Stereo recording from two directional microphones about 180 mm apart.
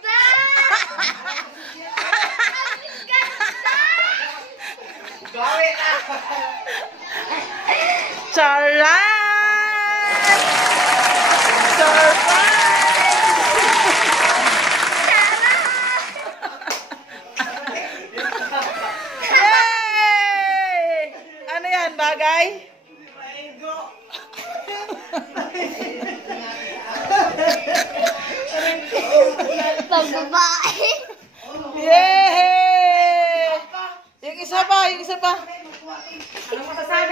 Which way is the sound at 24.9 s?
Centre (ahead or behind).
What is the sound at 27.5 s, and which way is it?
Chuckle, centre (ahead or behind).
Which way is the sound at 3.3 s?
Centre (ahead or behind).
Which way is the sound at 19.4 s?
Centre (ahead or behind).